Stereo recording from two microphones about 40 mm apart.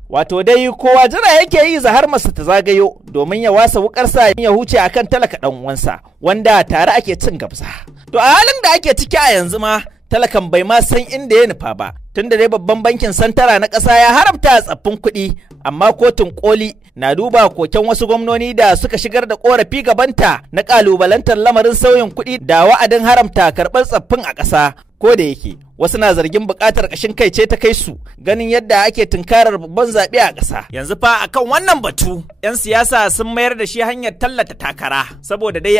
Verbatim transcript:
Wato dai kowa jira yake yi Zahar masa ta zagayo domin ya wasa wukarsa ya huce akan talaka dan uwansa wanda tare ake cin gabza. To a halin da ake ciki a yanzu ma talakan bai ma san inda ya nufa ba, tunda dai babban bankin santara na ƙasa ya haramta tsaffin kuɗi, amma kotun koli na duba koken wasu gwamnoni da suka shigar da korafi gabanta na ƙalubalantar lamarin sauyin kuɗi da wa'adin haramta karɓar tsaffin a ƙasa. Ko da yake wasu na zargin buƙatar ƙashin kai ce ta kai su ganin yadda ake tunkarar babban zaɓe a ƙasa. Yanzu fa akan wannan batu 'yan siyasa sun mayar da shi hanyar tallata takara saboda dai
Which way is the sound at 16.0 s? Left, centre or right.
Right.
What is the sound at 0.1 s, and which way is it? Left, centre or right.
Speech, right.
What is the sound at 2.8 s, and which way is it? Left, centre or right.
Speech, right.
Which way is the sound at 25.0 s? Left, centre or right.
Right.